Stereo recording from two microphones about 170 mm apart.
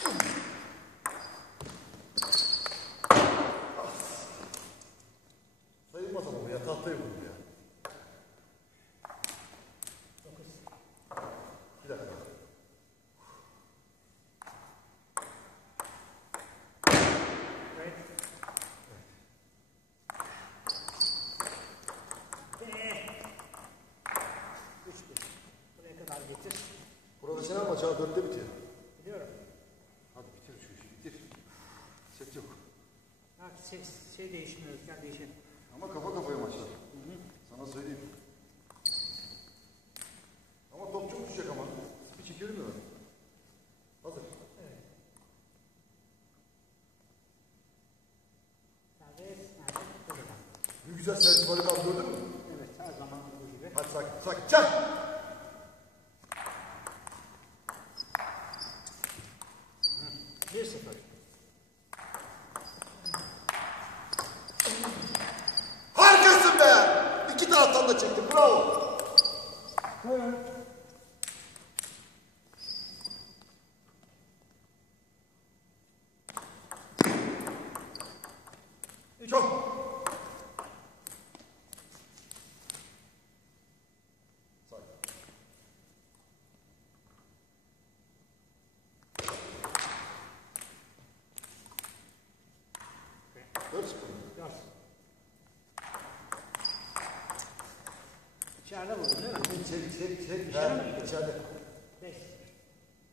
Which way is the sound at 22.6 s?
15° right (ahead or behind).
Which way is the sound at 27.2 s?
25° left (ahead or behind).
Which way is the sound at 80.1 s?
5° right (ahead or behind).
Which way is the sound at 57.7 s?
10° left (ahead or behind).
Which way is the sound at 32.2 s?
5° left (ahead or behind).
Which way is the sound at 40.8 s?
15° right (ahead or behind).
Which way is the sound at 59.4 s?
25° right (ahead or behind).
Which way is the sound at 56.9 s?
5° right (ahead or behind).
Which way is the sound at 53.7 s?
15° right (ahead or behind).